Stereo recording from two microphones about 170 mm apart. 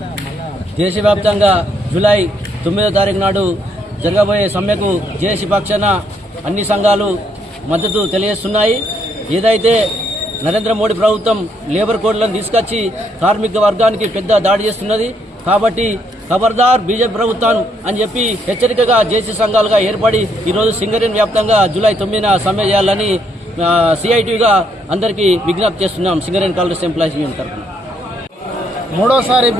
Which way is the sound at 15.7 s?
45° right (ahead or behind).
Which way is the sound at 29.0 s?
5° right (ahead or behind).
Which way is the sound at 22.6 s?
40° right (ahead or behind).